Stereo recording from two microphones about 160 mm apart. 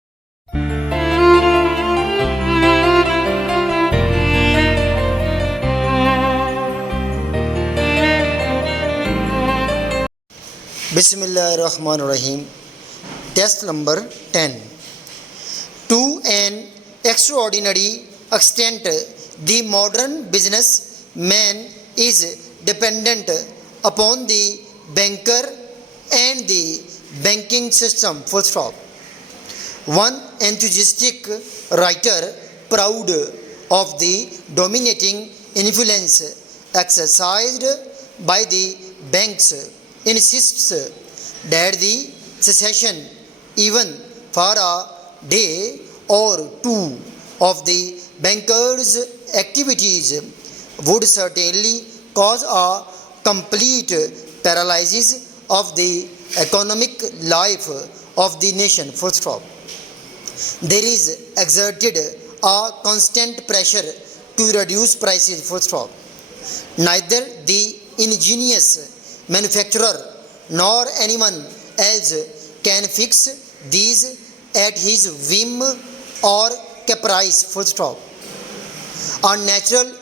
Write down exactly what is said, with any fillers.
बिस्मिल्लाहिर्रहमानिर्रहीम। Test number ten. To N extraordinary extent the modern business man is dependent upon the banker and the banking system full stop. One enthusiastic writer proud of the dominating influence exercised by the banks insists that the cessation even for a day or two of the bankers' activities would certainly cause a complete paralysis of the economic life of the nation. Full stop. There is exerted a constant pressure to reduce prices. Full stop. Neither the ingenious manufacturer nor anyone else can fix these at his whim or caprice. Full stop. A natural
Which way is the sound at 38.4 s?
35° left (ahead or behind).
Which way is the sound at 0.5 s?
5° right (ahead or behind).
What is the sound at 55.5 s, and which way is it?
A man's voice, 15° left (ahead or behind).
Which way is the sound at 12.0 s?
35° left (ahead or behind).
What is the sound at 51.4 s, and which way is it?
A man's voice, 35° left (ahead or behind).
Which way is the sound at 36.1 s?
80° left.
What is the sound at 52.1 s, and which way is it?
A man's voice, 15° left (ahead or behind).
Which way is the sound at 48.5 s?
10° left (ahead or behind).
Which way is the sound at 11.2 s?
10° left (ahead or behind).